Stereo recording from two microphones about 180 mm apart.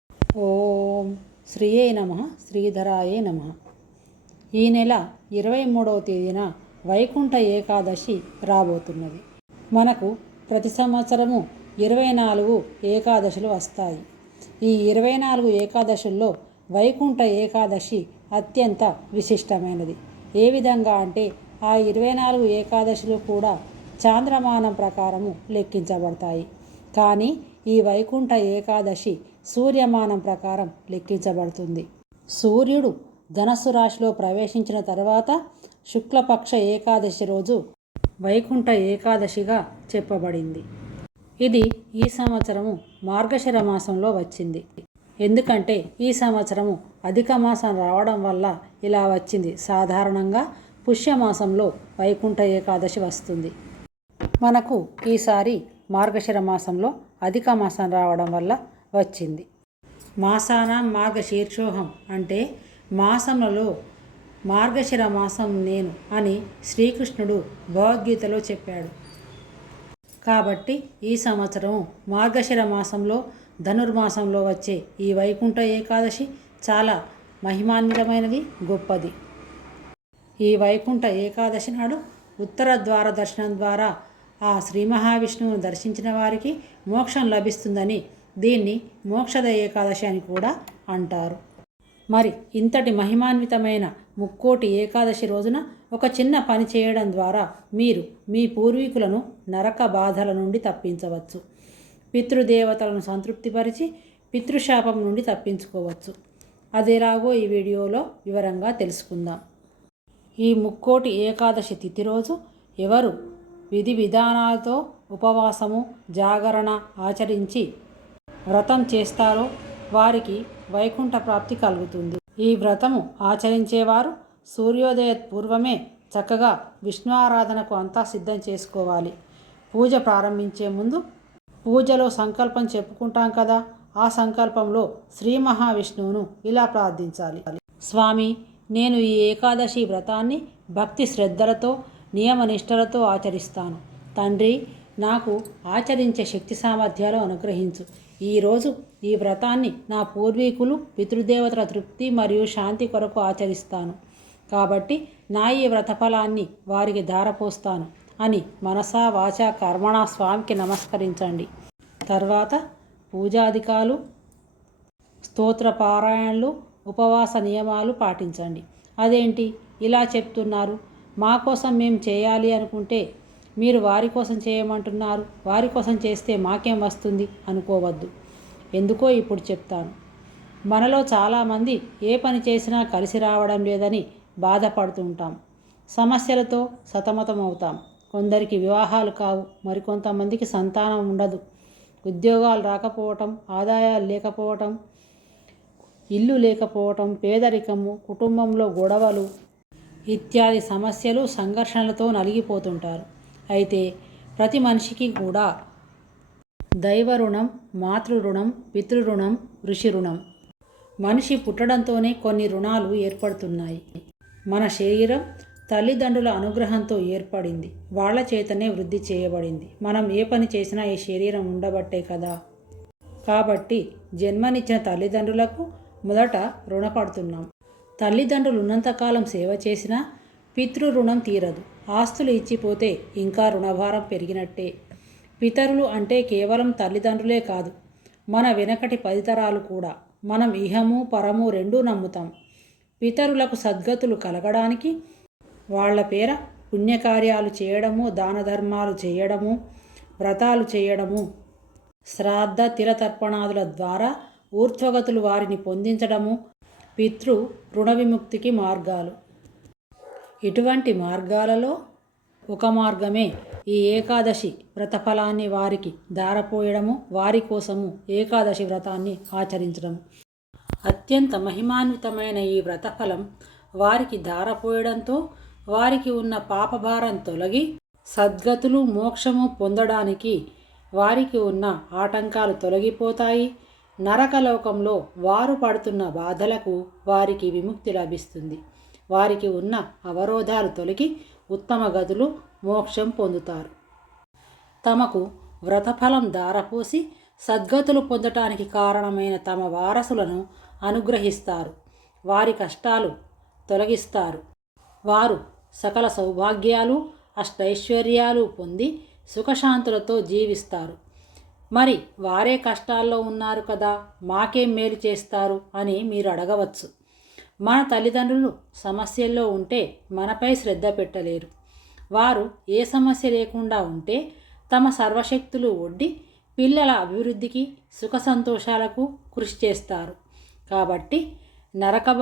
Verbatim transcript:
ఓం శ్రీయే నమః శ్రీధరాయే నమః. ఈ నెల ఇరవై మూడవ తేదీన వైకుంఠ ఏకాదశి రాబోతున్నది. మనకు ప్రతి సంవత్సరము ఇరవై నాలుగు ఏకాదశులు వస్తాయి. ఈ ఇరవై నాలుగు ఏకాదశుల్లో వైకుంఠ ఏకాదశి అత్యంత విశిష్టమైనది. ఏ విధంగా అంటే ఆ ఇరవై నాలుగు ఏకాదశులు కూడా చాంద్రమానం ప్రకారము లెక్కించబడతాయి. కానీ ఈ వైకుంఠ ఏకాదశి సూర్యమానం ప్రకారం లెక్కించబడుతుంది. సూర్యుడు ధనస్సు రాశిలో ప్రవేశించిన తర్వాత శుక్లపక్ష ఏకాదశి రోజు వైకుంఠ ఏకాదశిగా చెప్పబడింది. ఇది ఈ సంవత్సరము మార్గశిర మాసంలో వచ్చింది. ఎందుకంటే ఈ సంవత్సరము అధిక మాసం రావడం వల్ల ఇలా వచ్చింది. సాధారణంగా పుష్యమాసంలో వైకుంఠ ఏకాదశి వస్తుంది. మనకు ఈసారి మార్గశిర మాసంలో అధిక మాసం రావడం వల్ల వచ్చింది. మాసాన మార్గశీర్షోహం అంటే మాసములలో మార్గశిర మాసం నేను అని శ్రీకృష్ణుడు భగవద్గీతలో చెప్పాడు. కాబట్టి ఈ సంవత్సరం మార్గశిర మాసంలో ధనుర్మాసంలో వచ్చే ఈ వైకుంఠ ఏకాదశి చాలా మహిమాన్వితమైనది, గొప్పది. ఈ వైకుంఠ ఏకాదశి నాడు ఉత్తర ద్వార దర్శనం ద్వారా ఆ శ్రీ మహావిష్ణువును దర్శించిన వారికి మోక్షం లభిస్తుందని దీన్ని మోక్షద ఏకాదశి అని కూడా అంటారు. మరి ఇంతటి మహిమాన్వితమైన ముక్కోటి ఏకాదశి రోజున ఒక చిన్న పని చేయడం ద్వారా మీరు మీ పూర్వీకులను నరక బాధల నుండి తప్పించవచ్చు. పితృదేవతలను సంతృప్తిపరిచి పితృశాపం నుండి తప్పించుకోవచ్చు. అదేలాగో ఈ వీడియోలో వివరంగా తెలుసుకుందాం. ఈ ముక్కోటి ఏకాదశి తిథి రోజు ఎవరు విధి విధానాలతో ఉపవాసము జాగరణ ఆచరించి వ్రతం చేస్తారో వారికి వైకుంఠ ప్రాప్తి కలుగుతుంది. ఈ వ్రతము ఆచరించేవారు సూర్యోదయ పూర్వమే చక్కగా విష్ణు ఆరాధనకు అంతా సిద్ధం చేసుకోవాలి. పూజ ప్రారంభించే ముందు పూజలో సంకల్పం చెప్పుకుంటాం కదా, ఆ సంకల్పంలో శ్రీ మహావిష్ణువును ఇలా ప్రార్థించాలి. స్వామి, నేను ఈ ఏకాదశి వ్రతాన్ని భక్తి శ్రద్ధలతో నియమనిష్టలతో ఆచరిస్తాను. తండ్రి, నాకు ఆచరించే శక్తి సామర్థ్యాలు అనుగ్రహించు. ఈరోజు ఈ వ్రతాన్ని నా పూర్వీకులు పితృదేవతల తృప్తి మరియు శాంతి కొరకు ఆచరిస్తాను. కాబట్టి నా ఈ వ్రతఫలాన్ని వారికి ధారపోస్తాను అని మనసా వాచా కర్మణా స్వామికి నమస్కరించండి. తర్వాత పూజాధికాలు, స్తోత్ర పారాయణలు, ఉపవాస నియమాలు పాటించండి. అదేంటి ఇలా చెప్తున్నారు? మా కోసం మేము చేయాలి అనుకుంటే మీరు వారి కోసం చేయమంటున్నారు. వారి కోసం చేస్తే మాకేం వస్తుంది అనుకోవద్దు. ఎందుకో ఇప్పుడు చెప్తాను. మనలో చాలామంది ఏ పని చేసినా కలిసి రావడం లేదని బాధపడుతుంటాం. సమస్యలతో సతమతమవుతాం. కొందరికి వివాహాలు కావు, మరికొంతమందికి సంతానం ఉండదు. ఉద్యోగాలు రాకపోవటం, ఆదాయాలు లేకపోవటం, ఇల్లు లేకపోవటం, పేదరికము, కుటుంబంలో గొడవలు ఇత్యాది సమస్యలు, సంఘర్షణలతో నలిగిపోతుంటారు. అయితే ప్రతి మనిషికి కూడా దైవ రుణం, మాతృ రుణం, పితృ రుణం, ఋషి రుణం. మనిషి పుట్టడంతోనే కొన్ని రుణాలు ఏర్పడుతున్నాయి. మన శరీరం తల్లిదండ్రుల అనుగ్రహంతో ఏర్పడింది. వాళ్ళ చేతనే వృద్ధి చేయబడింది. మనం ఏ పని చేసినా ఈ శరీరం ఉండబట్టే కదా. కాబట్టి జన్మనిచ్చిన తల్లిదండ్రులకు మొదట రుణపడుతున్నాం. తల్లిదండ్రులు ఉన్నంతకాలం సేవ చేసినా పితృ రుణం తీరదు. ఆస్తులు ఇచ్చిపోతే ఇంకా రుణభారం పెరిగినట్టే. పితరులు అంటే కేవలం తల్లిదండ్రులే కాదు, మన వెనకటి పదితరాలు కూడా. మనం ఇహము పరము రెండూ నమ్ముతాం. పితరులకు సద్గతులు కలగడానికి వాళ్ల పేర పుణ్యకార్యాలు చేయడము, దాన ధర్మాలు చేయడము, వ్రతాలు చేయడము, శ్రాద్ధ తిరతర్పణాదుల ద్వారా ఊర్ధ్వగతులు వారిని పొందించడము పితృ రుణ విముక్తికి మార్గాలు. ఇటువంటి మార్గాలలో ఒక మార్గమే ఈ ఏకాదశి వ్రతఫలాన్ని వారికి దారపోయడము, వారి కోసము ఏకాదశి వ్రతాన్ని ఆచరించడం. అత్యంత మహిమాన్వితమైన ఈ వ్రతఫలం వారికి దారపోయడంతో వారికి ఉన్న పాపభారం తొలగి సద్గతులు, మోక్షము పొందడానికి వారికి ఉన్న ఆటంకాలు తొలగిపోతాయి. నరకలోకంలో వారు పడుతున్న బాధలకు వారికి విముక్తి లభిస్తుంది. వారికి ఉన్న అవరోధాలు తొలగి ఉత్తమ గతులు, మోక్షం పొందుతారు. తమకు వ్రతఫలం దారపోసి సద్గతులు పొందటానికి కారణమైన తమ వారసులను అనుగ్రహిస్తారు. వారి కష్టాలు తొలగిస్తారు. వారు సకల సౌభాగ్యాలు, అష్టైశ్వర్యాలు పొంది సుఖశాంతులతో జీవిస్తారు. మరి వారే కష్టాల్లో ఉన్నారు కదా, మాకేం మేలు చేస్తారు అని మీరు అడగవచ్చు. మన తల్లిదండ్రులు సమస్యల్లో ఉంటే మనపై శ్రద్ధ పెట్టలేరు. వారు ఏ సమస్య లేకుండా ఉంటే తమ సర్వశక్తులు ఒడ్డి పిల్లల అభివృద్ధికి, సుఖ సంతోషాలకు కృషి చేస్తారు. కాబట్టి నరక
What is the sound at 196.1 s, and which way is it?
Speech, 30° right (ahead or behind).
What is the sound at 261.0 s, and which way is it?
A woman's voice, 40° right (ahead or behind).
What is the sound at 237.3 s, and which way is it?
Speech, 40° right (ahead or behind).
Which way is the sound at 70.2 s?
40° right (ahead or behind).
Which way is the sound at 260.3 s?
40° right (ahead or behind).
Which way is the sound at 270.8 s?
30° right (ahead or behind).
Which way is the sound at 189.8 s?
30° right (ahead or behind).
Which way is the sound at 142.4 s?
30° right (ahead or behind).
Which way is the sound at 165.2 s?
30° right (ahead or behind).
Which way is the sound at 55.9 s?
5° right (ahead or behind).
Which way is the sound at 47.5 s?
35° right (ahead or behind).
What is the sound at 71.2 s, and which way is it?
A woman's voice, 40° right (ahead or behind).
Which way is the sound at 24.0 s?
40° right (ahead or behind).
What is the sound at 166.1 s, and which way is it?
A woman's voice, 35° right (ahead or behind).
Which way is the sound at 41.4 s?
35° right (ahead or behind).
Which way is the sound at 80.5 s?
40° right (ahead or behind).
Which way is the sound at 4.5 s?
40° right (ahead or behind).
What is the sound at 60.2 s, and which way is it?
A woman's voice, 40° right (ahead or behind).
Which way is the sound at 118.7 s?
35° right (ahead or behind).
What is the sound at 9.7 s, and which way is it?
A woman's voice, 35° right (ahead or behind).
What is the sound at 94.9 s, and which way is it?
A woman's voice, 40° right (ahead or behind).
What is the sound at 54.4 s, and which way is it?
A woman's voice, 30° right (ahead or behind).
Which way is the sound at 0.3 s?
45° right (ahead or behind).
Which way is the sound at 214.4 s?
40° right (ahead or behind).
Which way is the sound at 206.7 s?
40° right (ahead or behind).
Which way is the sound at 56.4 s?
30° right (ahead or behind).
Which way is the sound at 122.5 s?
35° right (ahead or behind).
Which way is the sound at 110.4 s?
35° right (ahead or behind).